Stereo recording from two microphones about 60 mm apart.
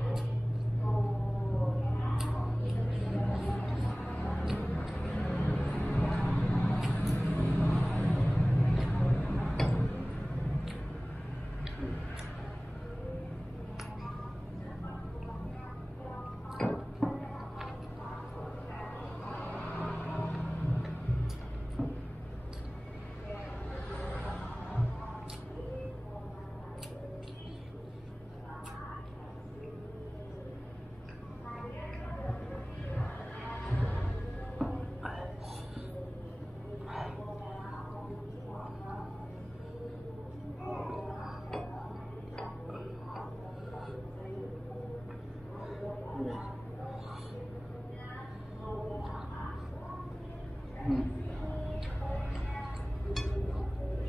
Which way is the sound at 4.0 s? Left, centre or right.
Centre.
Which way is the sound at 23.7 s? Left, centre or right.
Left.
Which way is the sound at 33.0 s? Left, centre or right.
Centre.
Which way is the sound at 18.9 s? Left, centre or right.
Left.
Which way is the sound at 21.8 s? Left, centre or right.
Centre.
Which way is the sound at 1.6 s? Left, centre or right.
Centre.